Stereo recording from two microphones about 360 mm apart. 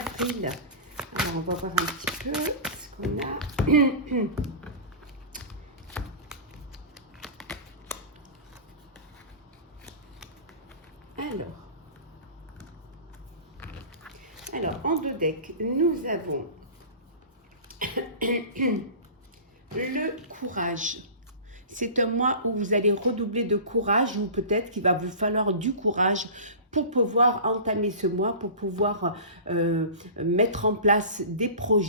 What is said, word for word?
pris là. Alors, on va voir un petit peu ce qu'on a. Alors, alors, en deux decks, nous avons le courage. C'est un mois où vous allez redoubler de courage ou peut-être qu'il va vous falloir du courage pour pouvoir entamer ce mois, pour pouvoir euh, mettre en place des projets.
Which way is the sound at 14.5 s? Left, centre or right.
Right.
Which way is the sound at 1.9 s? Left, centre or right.
Centre.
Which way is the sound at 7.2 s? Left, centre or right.
Centre.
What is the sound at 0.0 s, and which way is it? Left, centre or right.
Shuffling cards, centre.